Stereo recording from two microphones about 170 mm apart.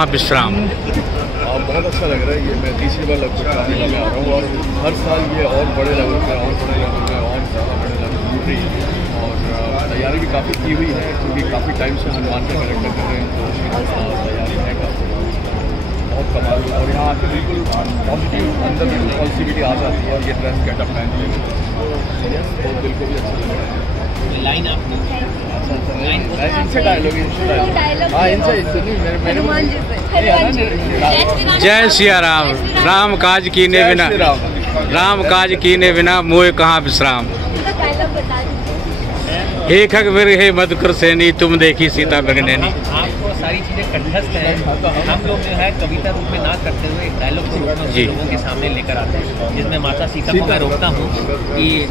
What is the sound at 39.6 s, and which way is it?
Speech, 5° right (ahead or behind).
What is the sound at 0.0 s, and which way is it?
Speech, centre (ahead or behind).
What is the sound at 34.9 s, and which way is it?
Speech, centre (ahead or behind).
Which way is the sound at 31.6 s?
Centre (ahead or behind).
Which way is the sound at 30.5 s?
40° right (ahead or behind).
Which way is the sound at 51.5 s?
20° right (ahead or behind).